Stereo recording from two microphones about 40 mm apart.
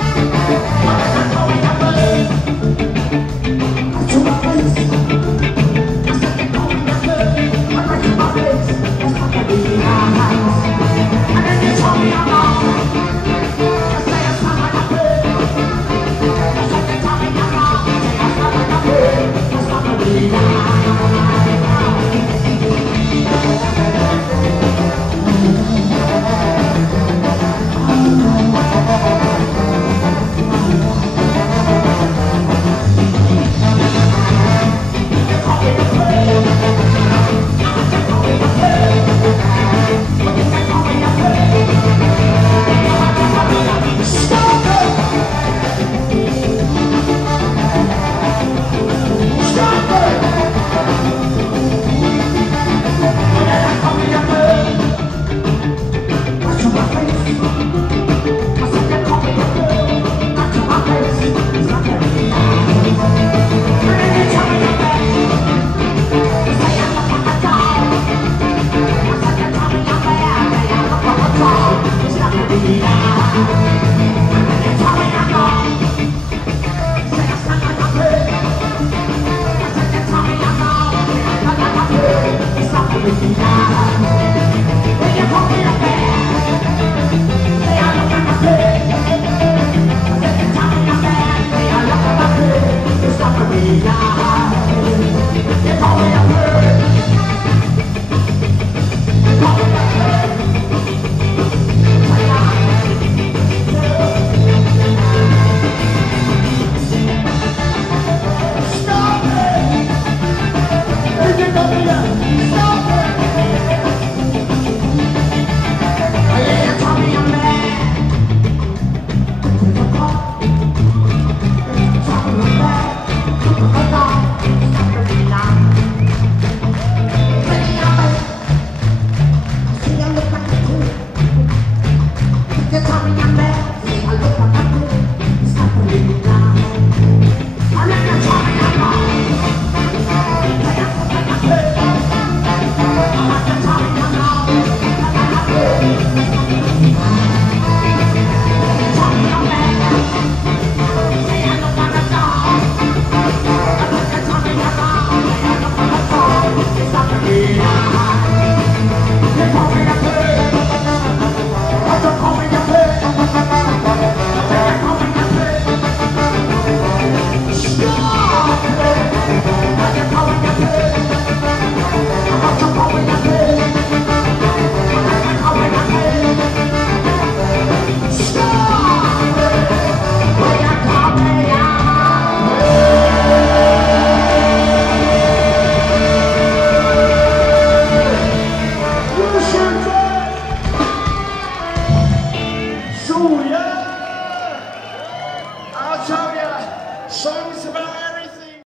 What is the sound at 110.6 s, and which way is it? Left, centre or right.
Music, left.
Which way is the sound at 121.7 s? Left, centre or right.
Left.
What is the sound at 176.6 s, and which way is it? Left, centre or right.
Music, left.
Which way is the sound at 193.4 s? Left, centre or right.
Left.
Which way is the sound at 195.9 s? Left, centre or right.
Left.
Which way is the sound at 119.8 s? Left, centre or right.
Left.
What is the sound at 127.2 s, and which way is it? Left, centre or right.
Music, left.